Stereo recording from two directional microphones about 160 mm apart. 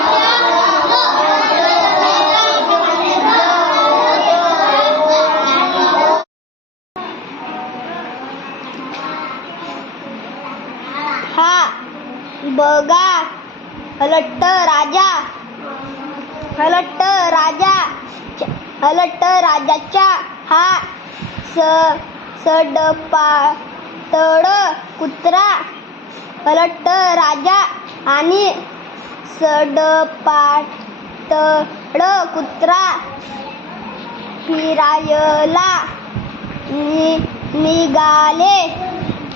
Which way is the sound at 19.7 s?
20° left (ahead or behind).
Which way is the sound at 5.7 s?
25° right (ahead or behind).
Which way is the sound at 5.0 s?
20° right (ahead or behind).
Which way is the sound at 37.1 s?
20° left (ahead or behind).